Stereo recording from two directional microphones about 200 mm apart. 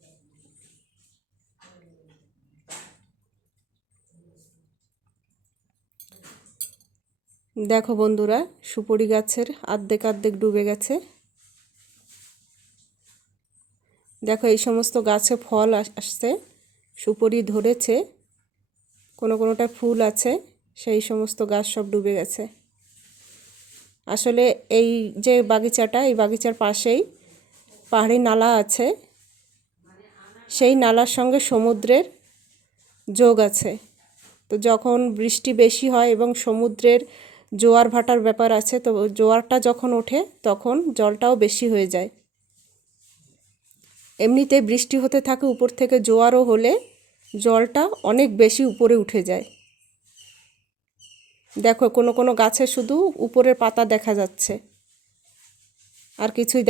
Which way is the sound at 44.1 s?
25° right (ahead or behind).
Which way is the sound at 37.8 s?
25° right (ahead or behind).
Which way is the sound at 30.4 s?
25° right (ahead or behind).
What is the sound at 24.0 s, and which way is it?
Speech, 25° right (ahead or behind).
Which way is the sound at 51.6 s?
25° right (ahead or behind).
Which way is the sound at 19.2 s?
25° right (ahead or behind).